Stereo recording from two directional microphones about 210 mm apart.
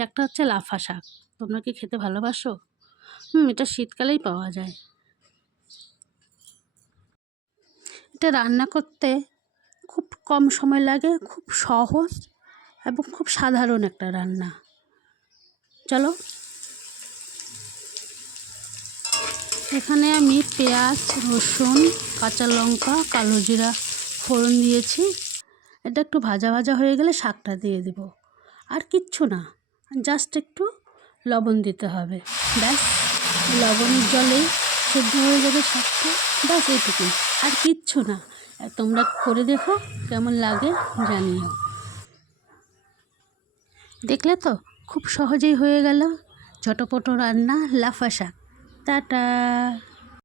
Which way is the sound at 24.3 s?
35° right (ahead or behind).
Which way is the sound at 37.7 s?
25° right (ahead or behind).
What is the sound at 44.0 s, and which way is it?
Speech, 40° right (ahead or behind).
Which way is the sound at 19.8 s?
40° right (ahead or behind).